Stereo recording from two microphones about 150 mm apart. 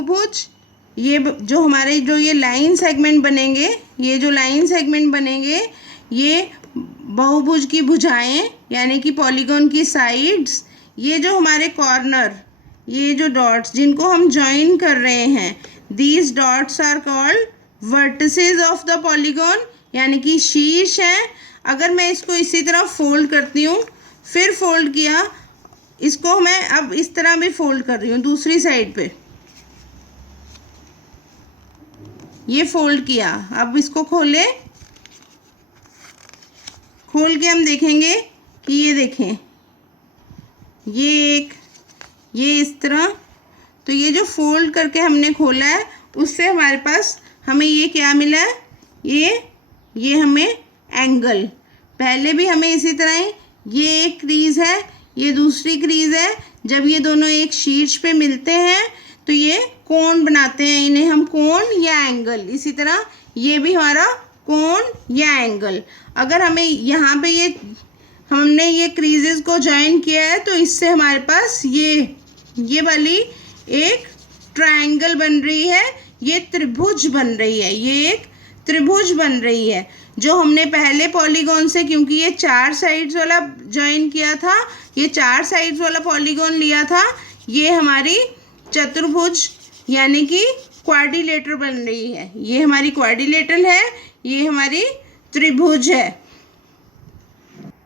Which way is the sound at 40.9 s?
90° left.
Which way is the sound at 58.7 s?
90° left.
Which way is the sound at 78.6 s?
90° left.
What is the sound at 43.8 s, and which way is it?
A woman's voice, 90° left.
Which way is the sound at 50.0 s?
90° left.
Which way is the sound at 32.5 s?
90° left.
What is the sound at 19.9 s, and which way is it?
Speech, 90° left.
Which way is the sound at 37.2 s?
90° left.